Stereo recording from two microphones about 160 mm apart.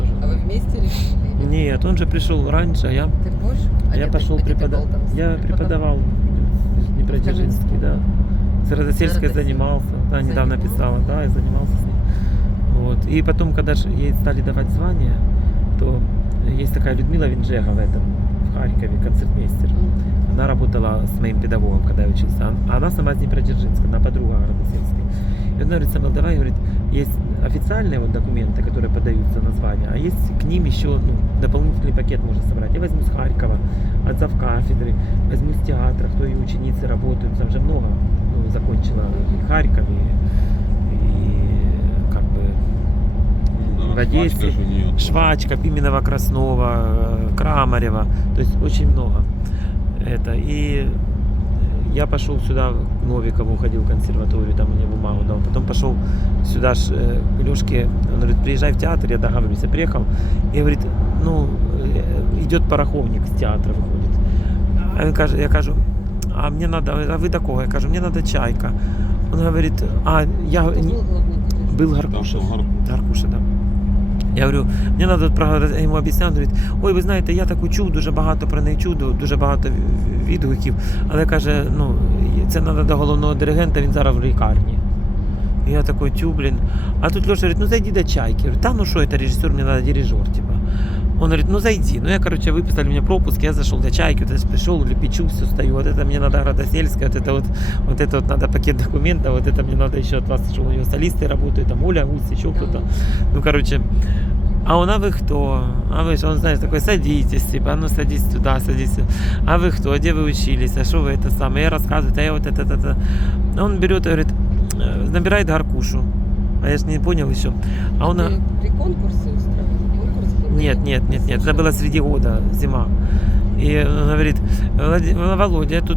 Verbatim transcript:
А вы вместе решили? Нет, он же пришел раньше, а я... Ты позже? А я пошел преподавать. Я преподавал в Днепродзержинске, да. С Радосельской занимался. Да, недавно писала, да, и занимался с ней. Вот. И потом, когда ей стали давать звания, то есть такая Людмила Винжега в этом, в Харькове, концертмейстер. Она работала с моим педагогом, когда я учился. А она сама с Днепродзержинска, она подруга Радосельской. И она говорит, Самвел, давай, говорит, есть официальные вот документы, которые подаются на звания, а есть к ним еще ну, дополнительный пакет можно собрать. Я возьму с Харькова, от завкафедры, возьму с театра, кто и ученицы работают, там же много, ну, закончила и Харьков, и, и как бы ну, да, в Одессе, Швачка, Швачка, Пименова, Краснова, Крамарева, то есть очень много. Это, и я пошел сюда, к Новикову ходил в консерваторию, там мне бумагу дал. Потом пошел сюда к Лешке, он говорит, приезжай в театр, я договорюсь. Я приехал, и говорит, ну, идет пороховник с театра выходит. А он каже, я кажу, а мне надо, а вы такого? Я кажу, мне надо чайка. Он говорит, а я не... был Гаркуша. Гаркуша, да. Я говорю, мені треба, я йому об'ясняв, говорить, ой, ви знаєте, я таку чув, дуже багато про неї чув, дуже багато відгуків, але каже, ну, це треба до головного диригента, він зараз в лікарні. І я такий, тю, блін. А тут Леша говорить, ну зайди до чайки. Я говорю, та ну що, це режисер, мені треба дирижер, типа. Он говорит, ну зайди. Ну я, короче, выписали мне пропуск, я зашел до чайки, вот это пришел, лепечу, все стою, вот это мне надо Радосельская, вот это вот, вот это вот надо пакет документов, вот это мне надо еще от вас, что у него солисты работают, там Оля, Гусь, еще кто-то. Ну, короче, а он, а вы кто? А вы что, он, знаешь, такой, садитесь, типа, ну садись туда, садись. А вы кто? Где вы учились? А что вы это самое? Я рассказываю, а я вот это, это, это. Он берет и говорит, набирает Гаркушу. А я же не понял еще. А он... При, при конкурсе устраивали? Нет, нет, нет, нет, это было среди года, зима. И он говорит, Володя, я тут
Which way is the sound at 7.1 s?
90° right.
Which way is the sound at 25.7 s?
90° right.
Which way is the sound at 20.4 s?
90° right.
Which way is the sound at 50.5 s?
15° right (ahead or behind).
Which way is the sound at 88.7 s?
15° right (ahead or behind).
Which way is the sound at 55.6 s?
25° right (ahead or behind).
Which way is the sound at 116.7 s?
15° right (ahead or behind).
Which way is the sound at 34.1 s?
90° right.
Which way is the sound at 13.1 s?
90° right.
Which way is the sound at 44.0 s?
90° right.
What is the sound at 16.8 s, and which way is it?
Speech, 90° right.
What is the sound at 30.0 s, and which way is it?
Speech, 90° right.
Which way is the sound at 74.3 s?
15° right (ahead or behind).